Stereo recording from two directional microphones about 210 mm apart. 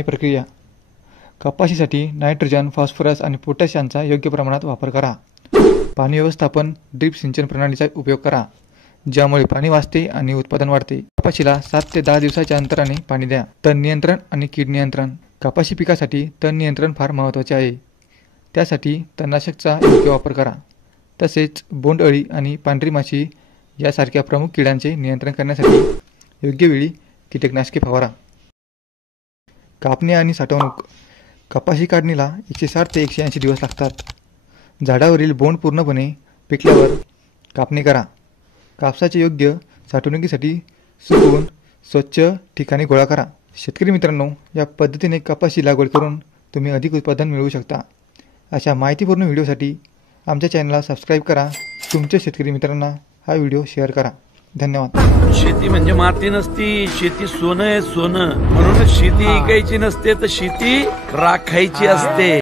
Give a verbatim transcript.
प्रक्रिया. कपाशीसाठी nitrogen, phosphorus आणि potash यांचा योग्य प्रमाणात वापर करा. पाणी व्यवस्थापन, ड्रीप सिंचन प्रणालीचा उपयोग करा, ज्यामुळे पाणी वाचते आणि उत्पादन वाढते. कपाशीला सात ते दहा दिवसाच्या अंतराने पाणी द्या. तण नियंत्रण आणि कीड नियंत्रण. कपाशी पिकासाठी तण नियंत्रण फार महत्त्वाचे आहे. त्यासाठी तणनाशकचा योग्य वापर करा. तसेच बोंडअळी आणि पांढरी माशी यासारख्या प्रमुख किड्यांचे नियंत्रण करण्यासाठी योग्य वेळी कीटकनाशके फवारा. कापणी आणि साठवणूक. कपाशी काढणीला एकशे साठ ते एकशे ऐंशी दिवस लागतात. झाडावरील बोंड पूर्णपणे पिकल्यावर कापणी करा. कापसाचे योग्य साठवणुकीसाठी सुकवून स्वच्छ ठिकाणी गोळा करा. शेतकरी मित्रांनो, या पद्धतीने कपाशी लागवड करून तुम्ही अधिक उत्पादन मिळवू शकता. अशा माहितीपूर्ण व्हिडिओसाठी आमच्या चॅनलला सबस्क्राईब करा. तुमच्या शेतकरी मित्रांना हा व्हिडिओ शेअर करा. धन्यवाद. शेती म्हणजे माती नसती, शेती सोनं आहे, सोनं. म्हणून शेती ऐकायची नसते तर शेती राखायची असते.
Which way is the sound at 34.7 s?
45° left (ahead or behind).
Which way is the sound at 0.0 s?
30° left (ahead or behind).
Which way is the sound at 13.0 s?
45° left (ahead or behind).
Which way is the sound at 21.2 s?
45° left (ahead or behind).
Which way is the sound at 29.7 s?
45° left (ahead or behind).